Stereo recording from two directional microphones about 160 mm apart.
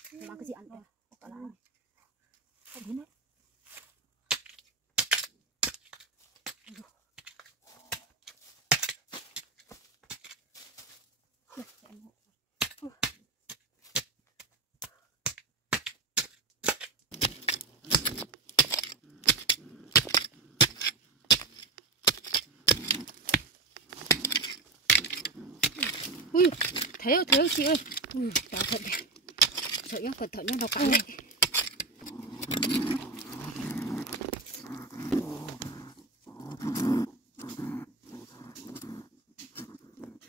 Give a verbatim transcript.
mà cái gì ăn đây cả là không thấy nữa ui thấy không thấy không chị ơi ui cẩn thận sợ nhá cẩn thận nhá nó cắn đấy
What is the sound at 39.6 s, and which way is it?
Livestock, 20° left (ahead or behind).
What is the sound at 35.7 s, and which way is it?
Dog, 25° left (ahead or behind).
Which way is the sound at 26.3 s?
65° left (ahead or behind).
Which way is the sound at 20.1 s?
25° left (ahead or behind).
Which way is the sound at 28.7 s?
60° left (ahead or behind).